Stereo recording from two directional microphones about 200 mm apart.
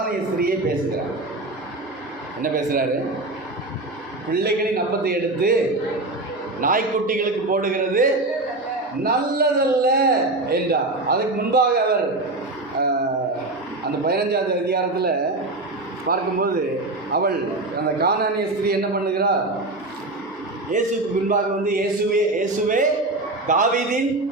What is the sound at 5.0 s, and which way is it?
A man's voice, 45° right (ahead or behind).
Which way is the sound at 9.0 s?
50° right (ahead or behind).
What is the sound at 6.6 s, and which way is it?
A man's voice, 45° right (ahead or behind).